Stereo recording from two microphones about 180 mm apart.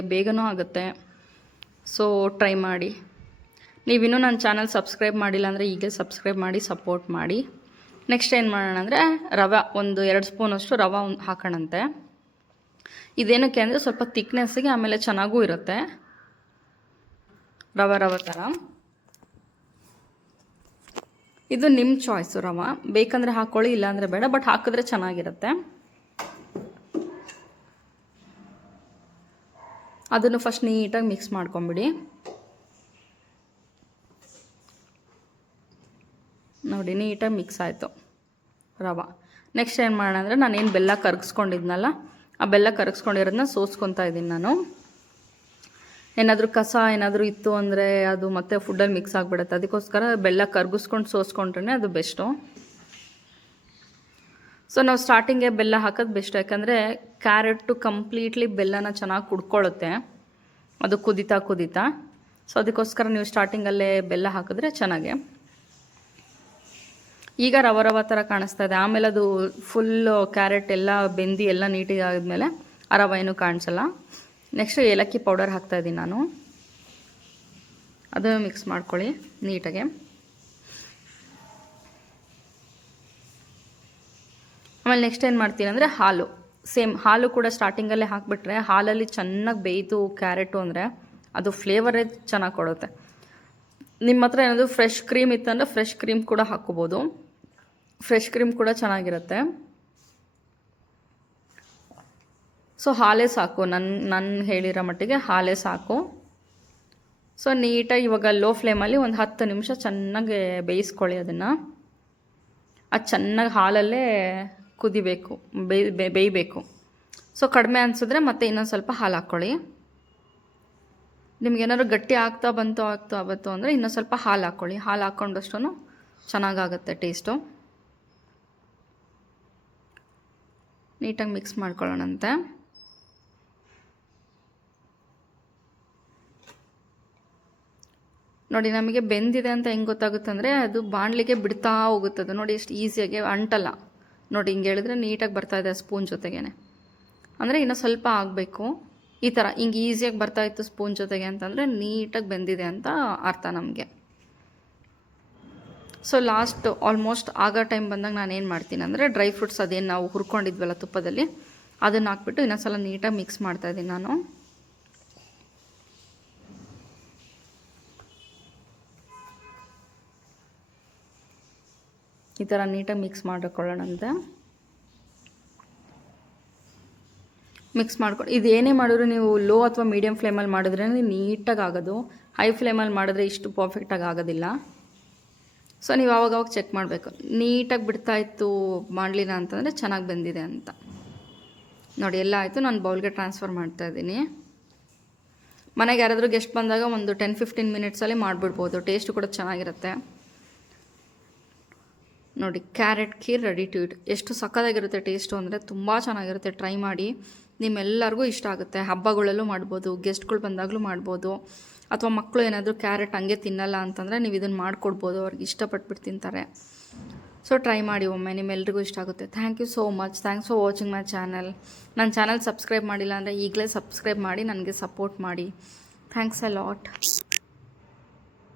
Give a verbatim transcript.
ಬೇಗನೂ ಆಗುತ್ತೆ. So try ಮಾಡಿ. ನೀವಿನ್ನೂ ನನ್ನ ಚಾನಲ್ ಸಬ್ಸ್ಕ್ರೈಬ್ ಮಾಡಿಲ್ಲ ಅಂದರೆ ಈಗಲೇ ಸಬ್ಸ್ಕ್ರೈಬ್ ಮಾಡಿ ಸಪೋರ್ಟ್ ಮಾಡಿ. ನೆಕ್ಸ್ಟ್ ಏನು ಮಾಡೋಣ ಅಂದರೆ ರವೆ ಒಂದು ಎರಡು ಸ್ಪೂನಷ್ಟು ರವೆ ಹಾಕೋಣಂತೆ. ಇದೇನಕ್ಕೆ ಅಂದರೆ ಸ್ವಲ್ಪ ತಿಕ್ನೆಸ್ಸಿಗೆ, ಆಮೇಲೆ ಚೆನ್ನಾಗೂ ಇರುತ್ತೆ ರವೆ ರವೆ ಥರ. ಇದು ನಿಮ್ಮ ಚಾಯ್ಸು. ರವೆ ಬೇಕಂದರೆ ಹಾಕ್ಕೊಳ್ಳಿ, ಇಲ್ಲಾಂದರೆ ಬೇಡ, ಬಟ್ ಹಾಕಿದ್ರೆ ಚೆನ್ನಾಗಿರುತ್ತೆ. ಅದನ್ನು ಫಸ್ಟ್ ನೀಟಾಗಿ ಮಿಕ್ಸ್ ಮಾಡ್ಕೊಂಬಿಡಿ. ನೋಡಿ ನೀಟಾಗಿ ಮಿಕ್ಸ್ ಆಯಿತು ರವೆ. ನೆಕ್ಸ್ಟ್ ಏನು ಮಾಡೋಣ ಅಂದರೆ ನಾನೇನು ಬೆಲ್ಲ ಕರಗಿಸ್ಕೊಂಡಿದ್ನಲ್ಲ, ಆ ಬೆಲ್ಲ ಕರಗಿಸ್ಕೊಂಡಿರೋದನ್ನ ಸೋಸ್ಕೊತಾ ಇದ್ದೀನಿ ನಾನು. ಏನಾದರೂ ಕಸ ಏನಾದರೂ ಇತ್ತು ಅಂದರೆ ಅದು ಮತ್ತೆ ಫುಡ್ಡಲ್ಲಿ ಮಿಕ್ಸ್ ಆಗಿಬಿಡುತ್ತೆ. ಅದಕ್ಕೋಸ್ಕರ ಬೆಲ್ಲ ಕರಗಿಸ್ಕೊಂಡು ಸೋಸ್ಕೊಂಡ್ರೆ ಅದು ಬೆಸ್ಟು. ಸೊ ನಾವು ಸ್ಟಾರ್ಟಿಂಗೆ ಬೆಲ್ಲ ಹಾಕೋದು ಬೆಸ್ಟ್, ಯಾಕಂದರೆ ಕ್ಯಾರೆಟು ಕಂಪ್ಲೀಟ್ಲಿ ಬೆಲ್ಲನ ಚೆನ್ನಾಗಿ ಕುಡ್ಕೊಳ್ಳುತ್ತೆ ಅದು ಕುದೀತಾ ಕುದೀತಾ. ಸೊ ಅದಕ್ಕೋಸ್ಕರ ನೀವು ಸ್ಟಾರ್ಟಿಂಗಲ್ಲೇ ಬೆಲ್ಲ ಹಾಕಿದ್ರೆ ಚೆನ್ನಾಗೆ. ಈಗ ರವೆ ರವೆ ಥರ ಕಾಣಿಸ್ತಾ ಇದೆ. ಆಮೇಲೆ ಅದು ಫುಲ್ಲು ಕ್ಯಾರೆಟ್ ಎಲ್ಲ ಬೆಂದಿ ಎಲ್ಲ ನೀಟಿಗೆ ಆದಮೇಲೆ ಆ ರವೆ ಏನೂ ಕಾಣಿಸಲ್ಲ. ನೆಕ್ಸ್ಟು ಏಲಕ್ಕಿ ಪೌಡರ್ ಹಾಕ್ತಾಯಿದ್ದೀನಿ ನಾನು. ಅದನ್ನು ಮಿಕ್ಸ್ ಮಾಡ್ಕೊಳ್ಳಿ ನೀಟಾಗೆ. ಆಮೇಲೆ ನೆಕ್ಸ್ಟ್ ಏನು ಮಾಡ್ತೀನಿ ಅಂದರೆ ಹಾಲು. ಸೇಮ್ ಹಾಲು ಕೂಡ ಸ್ಟಾರ್ಟಿಂಗಲ್ಲೇ ಹಾಕಿಬಿಟ್ರೆ ಹಾಲಲ್ಲಿ ಚೆನ್ನಾಗಿ ಬೇಯ್ತು ಕ್ಯಾರೆಟು ಅಂದರೆ ಅದು ಫ್ಲೇವರೇ ಚೆನ್ನಾಗಿ ಕೊಡುತ್ತೆ. ನಿಮ್ಮ ಹತ್ರ ಏನಾದರೂ ಫ್ರೆಶ್ ಕ್ರೀಮ್ ಇತ್ತಂದರೆ ಫ್ರೆಶ್ ಕ್ರೀಮ್ ಕೂಡ ಹಾಕ್ಕೋಬೋದು. ಫ್ರೆಶ್ ಕ್ರೀಮ್ ಕೂಡ ಚೆನ್ನಾಗಿರುತ್ತೆ. ಸೊ ಹಾಲೇ ಸಾಕು, ನನ್ನ ನನ್ನ ಹೇಳಿರೋ ಮಟ್ಟಿಗೆ ಹಾಲೇ ಸಾಕು. ಸೊ ನೀಟಾಗಿ ಇವಾಗ ಲೋ ಫ್ಲೇಮಲ್ಲಿ ಒಂದು ಹತ್ತು ನಿಮಿಷ ಚೆನ್ನಾಗಿ ಬೇಯಿಸ್ಕೊಳ್ಳಿ ಅದನ್ನು. ಅದು ಚೆನ್ನಾಗಿ ಹಾಲಲ್ಲೇ ಕುದಿಬೇಕು, ಬೇಯ್ ಬೇಯಬೇಕು. ಸೊ ಕಡಿಮೆ ಅನಿಸಿದ್ರೆ ಮತ್ತೆ ಇನ್ನೊಂದು ಸ್ವಲ್ಪ ಹಾಲು ಹಾಕ್ಕೊಳ್ಳಿ. ನಿಮ್ಗೇನಾದ್ರು ಗಟ್ಟಿ ಆಗ್ತಾ ಬಂತು ಆಗ್ತಾ ಬಂತು ಅಂದರೆ ಇನ್ನೊಂದು ಸ್ವಲ್ಪ ಹಾಲು ಹಾಕ್ಕೊಳ್ಳಿ. ಹಾಲು ಹಾಕ್ಕೊಂಡಷ್ಟು ಚೆನ್ನಾಗಾಗುತ್ತೆ ಟೇಸ್ಟು. ನೀಟಾಗಿ ಮಿಕ್ಸ್ ಮಾಡ್ಕೊಳ್ಳೋಣಂತೆ. ನೋಡಿ ನಮಗೆ ಬೆಂದಿದೆ ಅಂತ ಹೆಂಗೆ ಗೊತ್ತಾಗುತ್ತೆ ಅಂದರೆ ಅದು ಬಾಣಲಿಗೆ ಬಿಡ್ತಾ ಹೋಗುತ್ತದೆ. ನೋಡಿ ಎಷ್ಟು ಈಸಿಯಾಗಿ ಅಂಟಲ್ಲ. ನೋಡಿ ಹಿಂಗೆ ಹೇಳಿದ್ರೆ ನೀಟಾಗಿ ಬರ್ತಾಯಿದೆ ಸ್ಪೂನ್ ಜೊತೆಗೇ. ಅಂದರೆ ಇನ್ನೂ ಸ್ವಲ್ಪ ಆಗಬೇಕು. ಈ ಥರ ಹಿಂಗೆ ಈಸಿಯಾಗಿ ಬರ್ತಾಯಿತ್ತು ಸ್ಪೂನ್ ಜೊತೆಗೆ ಅಂತಂದರೆ ನೀಟಾಗಿ ಬೆಂದಿದೆ ಅಂತ ಅರ್ಥ ನಮಗೆ. ಸೊ ಲಾಸ್ಟ್ ಆಲ್ಮೋಸ್ಟ್ ಆಗೋ ಟೈಮ್ ಬಂದಾಗ ನಾನು ಏನು ಮಾಡ್ತೀನಿ ಅಂದರೆ ಡ್ರೈ ಫ್ರೂಟ್ಸ್ ಅದೇನು ನಾವು ಹುರ್ಕೊಂಡಿದ್ವಲ್ಲ ತುಪ್ಪದಲ್ಲಿ ಅದನ್ನು ಹಾಕ್ಬಿಟ್ಟು ಇನ್ನೊಂದ್ಸಲ ನೀಟಾಗಿ ಮಿಕ್ಸ್ ಮಾಡ್ತಾಯಿದ್ದೀನಿ ನಾನು. ಈ ಥರ ನೀಟಾಗಿ ಮಿಕ್ಸ್ ಮಾಡಿಕೊಳ್ಳೋಣಂತೆ. ಮಿಕ್ಸ್ ಮಾಡ್ಕೊಂಡು ಇದು ಏನೇ ಮಾಡಿದ್ರು ನೀವು ಲೋ ಅಥವಾ ಮೀಡಿಯಮ್ ಫ್ಲೇಮಲ್ಲಿ ಮಾಡಿದ್ರೆ ನೀಟಾಗಿ ಆಗೋದು. ಹೈ ಫ್ಲೇಮಲ್ಲಿ ಮಾಡಿದ್ರೆ ಇಷ್ಟು ಪರ್ಫೆಕ್ಟಾಗಿ ಆಗೋದಿಲ್ಲ. ಸೊ ನೀವು ಆವಾಗವಾಗ ಚೆಕ್ ಮಾಡಬೇಕು. ನೀಟಾಗಿ ಬಿಡ್ತಾ ಇತ್ತು ಮಾಡಲಿಲ್ಲ ಅಂತಂದರೆ ಚೆನ್ನಾಗಿ ಬೆಂದಿದೆ ಅಂತ. ನೋಡಿ ಎಲ್ಲ ಆಯಿತು. ನಾನು ಬೌಲ್ಗೆ ಟ್ರಾನ್ಸ್ಫರ್ ಮಾಡ್ತಾಯಿದ್ದೀನಿ. ಮನೆಗೆ ಯಾರಾದರೂ ಗೆಸ್ಟ್ ಬಂದಾಗ ಒಂದು ಟೆನ್ ಫಿಫ್ಟೀನ್ ಮಿನಿಟ್ಸಲ್ಲಿ ಮಾಡಿಬಿಡ್ಬೋದು. ಟೇಸ್ಟು ಕೂಡ ಚೆನ್ನಾಗಿರುತ್ತೆ. ನೋಡಿ carrot kheer ready to it. ಎಷ್ಟು ಸಕ್ಕತ್ತಾಗಿರುತ್ತೆ ಟೇಸ್ಟು ಅಂದರೆ ತುಂಬ ಚೆನ್ನಾಗಿರುತ್ತೆ. ಟ್ರೈ ಮಾಡಿ, ನಿಮ್ಮೆಲ್ಲರಿಗೂ ಇಷ್ಟ ಆಗುತ್ತೆ. ಹಬ್ಬಗಳಲ್ಲೂ ಮಾಡ್ಬೋದು, ಗೆಸ್ಟ್ಗಳು ಬಂದಾಗಲೂ ಮಾಡ್ಬೋದು. ಅಥವಾ ಮಕ್ಕಳು ಏನಾದರೂ ಕ್ಯಾರೆಟ್ ಹಂಗೆ ತಿನ್ನಲ್ಲ ಅಂತಂದರೆ ನೀವು ಇದನ್ನು ಮಾಡಿಕೊಡ್ಬೋದು. ಅವ್ರಿಗೆ ಇಷ್ಟಪಟ್ಬಿಟ್ಟು ತಿಂತಾರೆ. ಸೊ ಟ್ರೈ ಮಾಡಿ ಒಮ್ಮೆ, ನಿಮ್ಮೆಲ್ರಿಗೂ ಇಷ್ಟ ಆಗುತ್ತೆ. Thank you so much. Thanks for watching my channel. ನನ್ನ ಚಾನಲ್ ಸಬ್ಸ್ಕ್ರೈಬ್ ಮಾಡಿಲ್ಲ ಅಂದರೆ ಈಗಲೇ ಸಬ್ಸ್ಕ್ರೈಬ್ ಮಾಡಿ ನನಗೆ ಸಪೋರ್ಟ್ ಮಾಡಿ. Thanks a lot.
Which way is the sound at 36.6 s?
Centre (ahead or behind).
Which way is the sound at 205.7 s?
Centre (ahead or behind).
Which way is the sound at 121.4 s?
5° left (ahead or behind).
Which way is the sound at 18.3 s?
15° right (ahead or behind).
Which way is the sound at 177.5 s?
Centre (ahead or behind).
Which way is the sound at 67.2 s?
Centre (ahead or behind).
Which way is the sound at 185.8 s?
Centre (ahead or behind).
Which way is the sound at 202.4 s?
Centre (ahead or behind).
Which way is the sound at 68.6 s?
Centre (ahead or behind).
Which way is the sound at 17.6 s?
Centre (ahead or behind).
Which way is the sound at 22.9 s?
Centre (ahead or behind).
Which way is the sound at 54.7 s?
Centre (ahead or behind).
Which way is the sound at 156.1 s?
5° left (ahead or behind).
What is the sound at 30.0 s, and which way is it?
A woman's voice, centre (ahead or behind).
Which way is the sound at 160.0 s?
Centre (ahead or behind).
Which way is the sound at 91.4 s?
5° left (ahead or behind).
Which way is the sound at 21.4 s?
5° right (ahead or behind).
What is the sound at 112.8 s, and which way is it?
A woman's voice, centre (ahead or behind).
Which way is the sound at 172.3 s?
5° left (ahead or behind).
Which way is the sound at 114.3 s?
5° left (ahead or behind).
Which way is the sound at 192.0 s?
Centre (ahead or behind).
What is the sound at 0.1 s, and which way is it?
Speech, 5° left (ahead or behind).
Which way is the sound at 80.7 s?
10° left (ahead or behind).